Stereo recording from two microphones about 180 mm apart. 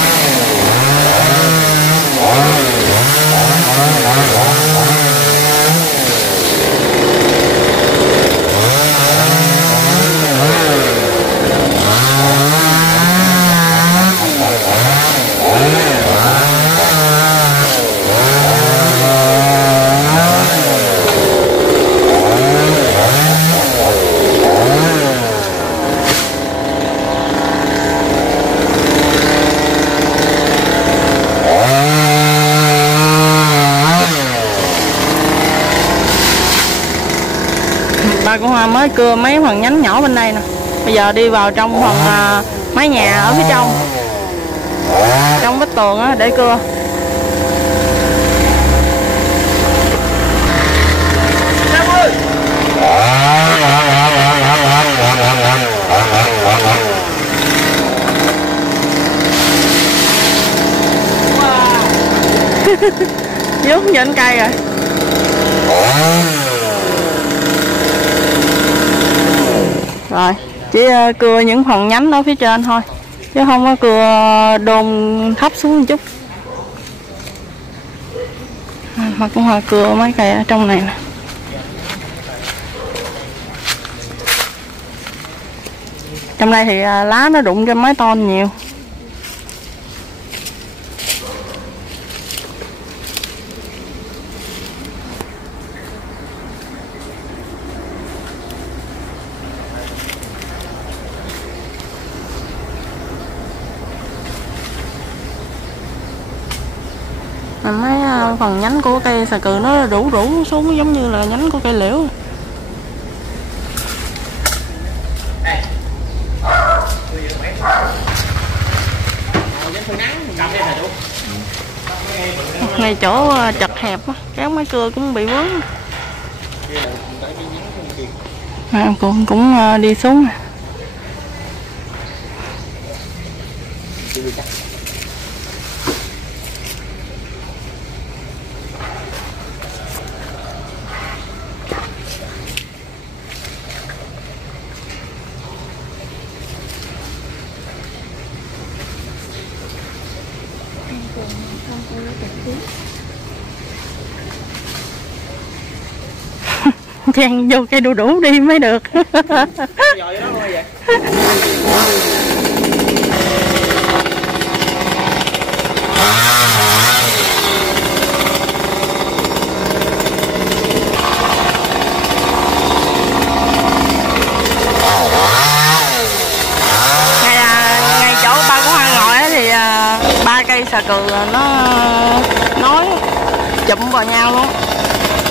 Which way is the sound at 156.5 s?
10° left (ahead or behind).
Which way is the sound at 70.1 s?
15° left (ahead or behind).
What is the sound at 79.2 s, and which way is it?
Speech, centre (ahead or behind).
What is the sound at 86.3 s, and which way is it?
Speech, 10° left (ahead or behind).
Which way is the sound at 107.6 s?
20° right (ahead or behind).